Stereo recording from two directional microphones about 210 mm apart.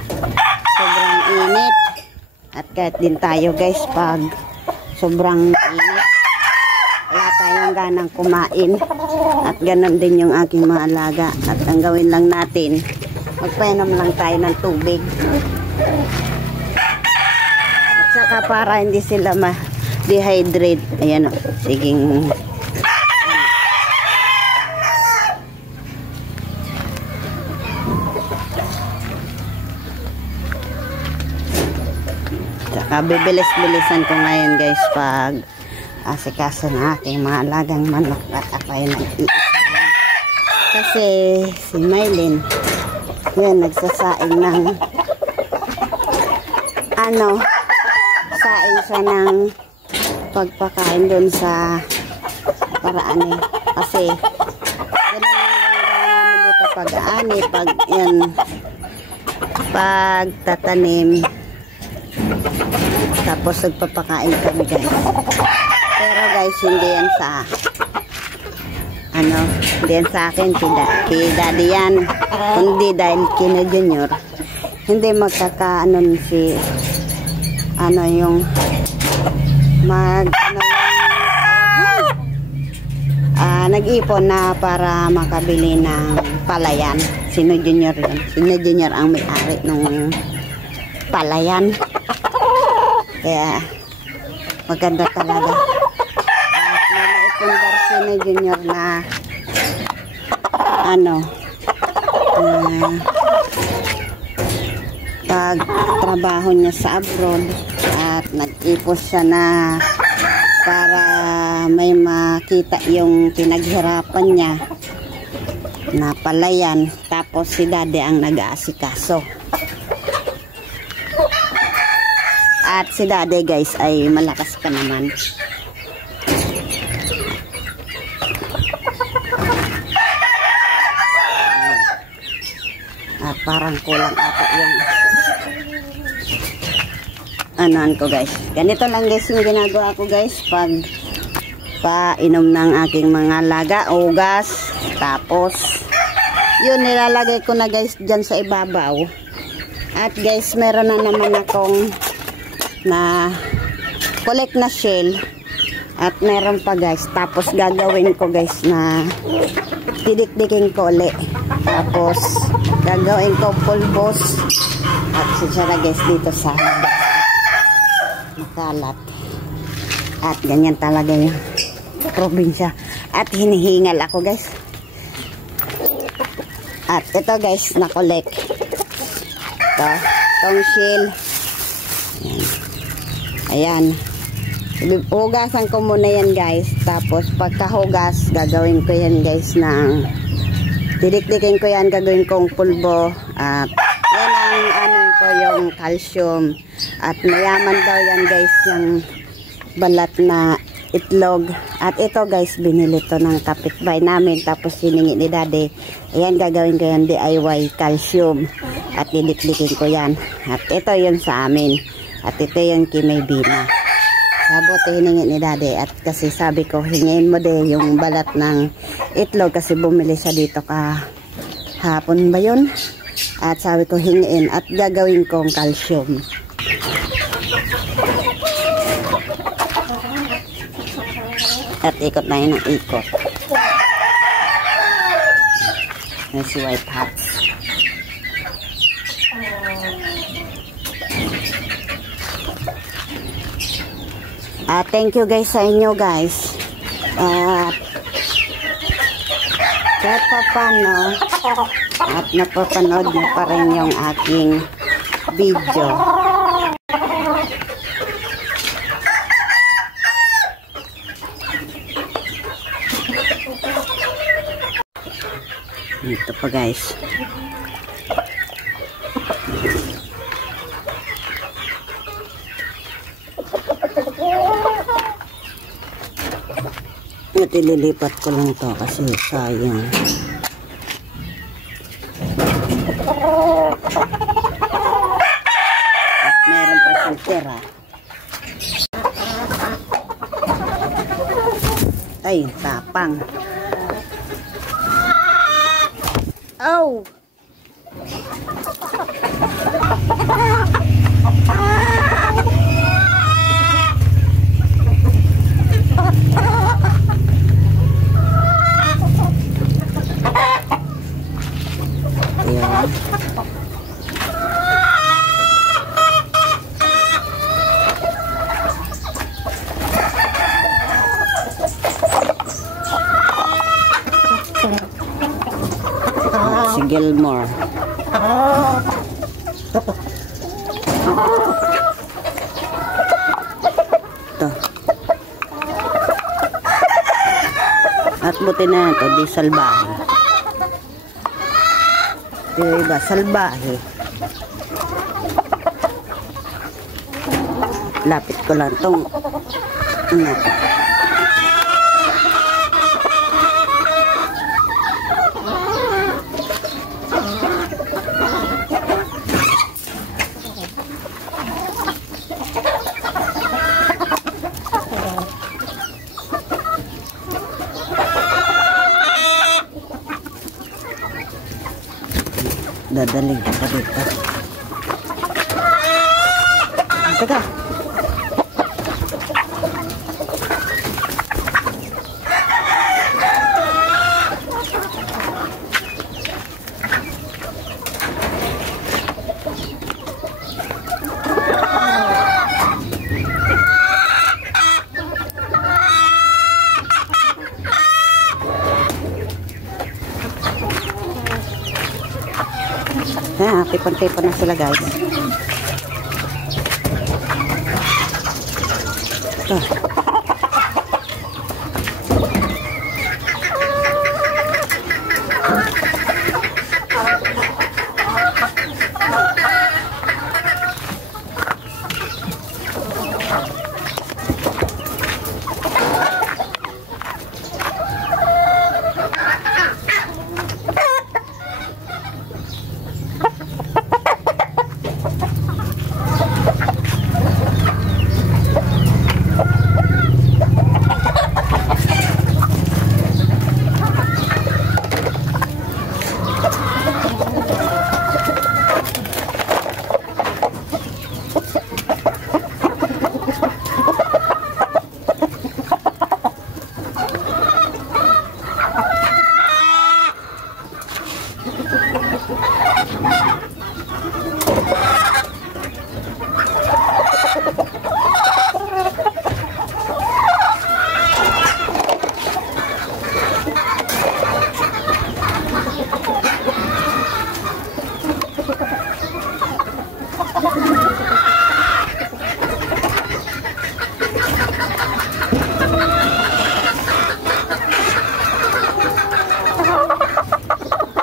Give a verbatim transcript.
sobrang init. At kahit din tayo guys, pag sobrang init, wala tayong ganang kumain. At ganun din yung aking mga alaga. At ang gawin lang natin, magpainom lang tayo ng tubig. At saka para hindi sila ma-dehydrate. Ayan o, siging bibilis-bilisan ko ngayon guys pag asikaso na aking mga alagang manok at ako ay nag-iisa kasi si Mylene yan nagsasaing ng ano saing siya ng pagpakain doon sa paraan eh kasi ganun yung dito pag-aani pag yan pag tatanim tapos nagpapakain kami guys. Pero guys, hindi yan sa ano, hindi yan sa akin, kay daddy yan. Hindi dahil kina Junior. Hindi magkakaanon si ano yung mag ano yung uh, nag-ipon na para makabili ng palayan. Sino Junior yan? Sino Junior ang may-ari ng palayan. Kaya maganda talaga. At may naipundar si na Junior na ano uh, pag trabaho niya sa abroad at nag-ipos siya na para may makita yung pinaghirapan niya na palayan. Tapos si daddy ang nag-aasikaso. At si daddy guys ay malakas pa naman. At parang kulang ata yung anoan ko guys. Ganito lang guys yung ginagawa ko guys pag painom ng aking mga laga, ugas. Tapos yun nilalagay ko na guys dyan sa ibabaw. At guys meron na naman akong na collect na shell at meron pa guys, tapos gagawin ko guys na didikdikin ko ulit, tapos gagawin ko pulbos at sisara guys dito sa makalat. At ganyan talaga yung probinsya at hinihingal ako guys. At ito guys na collect ito, itong shell. Ayan. Hugasan ko muna yan guys. Tapos pagkahugas, gagawin ko yan guys ng didikdikin ko yan, gagawin kong pulbo. At yan ang ano ko yung calcium. At mayaman daw yan guys yung balat na itlog. At ito guys, binili to ng kapitbahay namin. Tapos siningi ni daddy. Ayan, gagawin ko yan D I Y calcium. At didikdikin ko yan. At ito yun sa amin. At ito yung Kimay Bina. Sabote hiningi ni daddy. At kasi sabi ko, hingin mo de yung balat ng itlog. Kasi bumili siya dito kahapon ba yun? At sabi ko, hingin. At gagawin kong calcium. At ikot na yun ang ikot. Yan si White Hats. Uh, thank you guys sa inyo guys. At uh, kahit pa paano at napapanood nyo pa rin yung aking video. Ito pa guys. At ililipat ko lang to kasi sayang. At meron pa siyang tira. Ay, tapang. Oh! Ayan. Si Gilmore. Ito. At buti na ito, di salbahe. Ito yung iba, salbahe. Lapit ko lang itong ano ito. Dadaling ka dito. Teka. Ha, tipan-tipan na sila guys. Ito.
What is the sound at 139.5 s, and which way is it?
Speech, 30° left (ahead or behind).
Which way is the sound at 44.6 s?
30° right (ahead or behind).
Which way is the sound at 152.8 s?
25° right (ahead or behind).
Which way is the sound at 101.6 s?
15° right (ahead or behind).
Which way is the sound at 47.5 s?
50° right (ahead or behind).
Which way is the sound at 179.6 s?
45° left (ahead or behind).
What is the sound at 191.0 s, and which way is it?
Speech, 15° left (ahead or behind).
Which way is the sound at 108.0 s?
20° right (ahead or behind).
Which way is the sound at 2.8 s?
Centre (ahead or behind).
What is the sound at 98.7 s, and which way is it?
Speech, 10° right (ahead or behind).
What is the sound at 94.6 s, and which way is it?
Speech, 5° right (ahead or behind).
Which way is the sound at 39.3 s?
55° left (ahead or behind).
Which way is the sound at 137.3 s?
5° right (ahead or behind).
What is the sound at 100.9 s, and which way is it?
Speech, 25° right (ahead or behind).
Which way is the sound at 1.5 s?
25° right (ahead or behind).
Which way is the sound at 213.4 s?
50° left (ahead or behind).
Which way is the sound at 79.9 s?
Centre (ahead or behind).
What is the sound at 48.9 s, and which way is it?
Speech, 10° right (ahead or behind).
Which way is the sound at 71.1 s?
Centre (ahead or behind).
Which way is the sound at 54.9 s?
20° left (ahead or behind).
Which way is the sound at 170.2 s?
15° left (ahead or behind).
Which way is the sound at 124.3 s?
30° right (ahead or behind).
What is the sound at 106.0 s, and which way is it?
Speech, 25° right (ahead or behind).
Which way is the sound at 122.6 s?
5° right (ahead or behind).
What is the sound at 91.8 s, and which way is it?
Chicken, 10° left (ahead or behind).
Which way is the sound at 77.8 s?
5° right (ahead or behind).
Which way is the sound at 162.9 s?
15° left (ahead or behind).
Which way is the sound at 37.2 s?
10° right (ahead or behind).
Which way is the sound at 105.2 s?
15° right (ahead or behind).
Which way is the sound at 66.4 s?
20° right (ahead or behind).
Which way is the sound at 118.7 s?
20° right (ahead or behind).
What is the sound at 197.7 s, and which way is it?
Chicken, 50° left (ahead or behind).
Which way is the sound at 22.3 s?
15° right (ahead or behind).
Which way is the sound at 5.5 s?
45° right (ahead or behind).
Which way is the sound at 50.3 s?
25° right (ahead or behind).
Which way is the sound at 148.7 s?
40° right (ahead or behind).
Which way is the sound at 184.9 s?
20° left (ahead or behind).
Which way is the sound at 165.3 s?
20° left (ahead or behind).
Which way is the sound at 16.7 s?
50° right (ahead or behind).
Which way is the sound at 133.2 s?
10° right (ahead or behind).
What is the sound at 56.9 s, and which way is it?
Speech, 20° right (ahead or behind).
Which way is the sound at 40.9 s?
20° right (ahead or behind).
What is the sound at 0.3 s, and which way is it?
Chicken, 10° right (ahead or behind).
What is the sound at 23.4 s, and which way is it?
Chicken, 30° right (ahead or behind).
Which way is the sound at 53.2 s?
30° left (ahead or behind).